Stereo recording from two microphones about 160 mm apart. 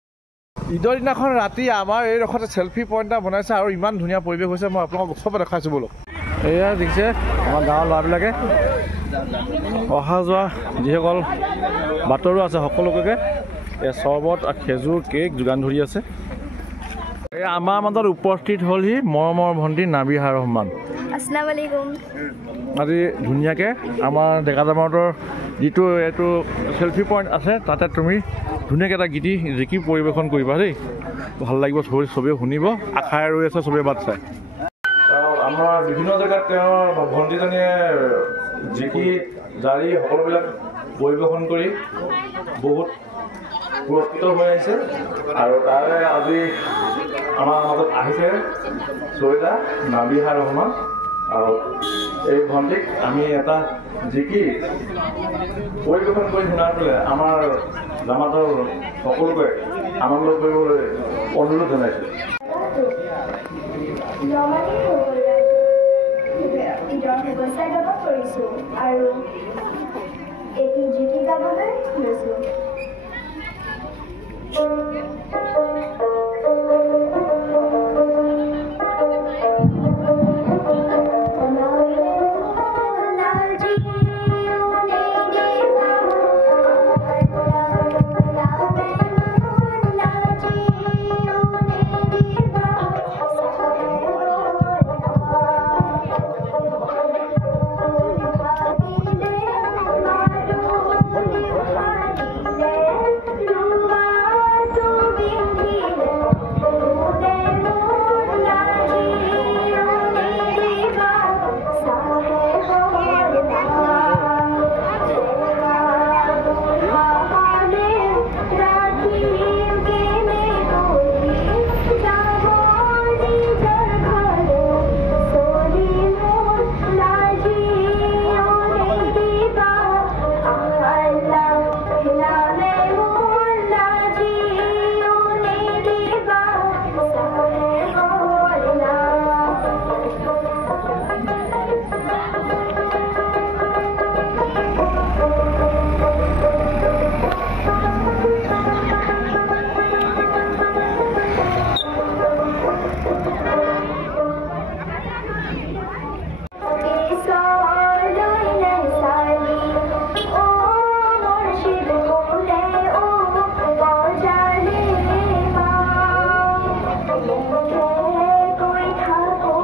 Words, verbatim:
ঈদৰ দিনাখন ৰাতি আমাৰ এই ৰখতে সেলফি পইণ্ট এটা বনাইছে আৰু ইমান ধুনীয়া পৰিৱেশ হৈছে মই আপোনালোকক চব দেখাইছো বলো এয়া দেখিছে আমাৰ গাঁৱৰ ল'ৰাবিলাকে অহা যোৱা যিসকল বাটৰো আছে সকলোকে এই চৰবত খেজুৰ কেক যোগান ধৰি আছে এই আমাৰ মাজত উপস্থিত হ'লহি মৰমৰ ভণ্টি নাবিহা ৰহমান আসসালামু আলাইকুম আজি ধুনীয়াকে আমাৰ ডেকাজামাতৰ যিটো এইটো সেলফি পইণ্ট আছে তাতে তুমি ধুনীয়াকৈ এটা গীতি জিকি পৰিৱেশন কৰিবা দেই ভাল লাগিব চবেই শুনিব আশাই ৰৈ আছে চবেই বাট চাই আমাৰ বিভিন্ন জেগাত তেওঁৰ ভণ্টিজনীয়ে জিকি জাৰি সকলোবিলাক পৰিৱেশন কৰি বহুত পুৰস্কৃত হৈ আহিছে আৰু তাৰে আজি আমাৰ মাজত আহিছে চৈতা নাবিহা ৰহমান আৰু এই ভণ্টিক আমি এটা জিকি পৰিৱেশন কৰি শুনাৰ পেলাই আমাৰ জামাতৰ সকলোকে আনন্দ কৰিবলৈ অনুৰোধ জনাইছোঁ ঈদৰ শুভেচ্ছা জ্ঞাপন কৰিছোঁ আৰু এটি জিকি গাবলৈ লৈছোঁ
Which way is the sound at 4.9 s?
5° right (ahead or behind).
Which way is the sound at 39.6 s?
15° left (ahead or behind).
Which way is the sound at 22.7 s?
5° right (ahead or behind).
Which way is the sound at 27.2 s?
40° left (ahead or behind).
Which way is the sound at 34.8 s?
Centre (ahead or behind).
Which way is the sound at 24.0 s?
30° right (ahead or behind).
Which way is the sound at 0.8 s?
5° left (ahead or behind).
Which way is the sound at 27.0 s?
20° left (ahead or behind).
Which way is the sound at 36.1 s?
15° left (ahead or behind).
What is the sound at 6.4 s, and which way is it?
A man's voice, 15° right (ahead or behind).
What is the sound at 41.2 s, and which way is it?
A man's voice, 15° left (ahead or behind).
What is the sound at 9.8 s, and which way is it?
A man's voice, 15° right (ahead or behind).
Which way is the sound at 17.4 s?
5° left (ahead or behind).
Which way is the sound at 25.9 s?
Centre (ahead or behind).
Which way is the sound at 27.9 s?
20° left (ahead or behind).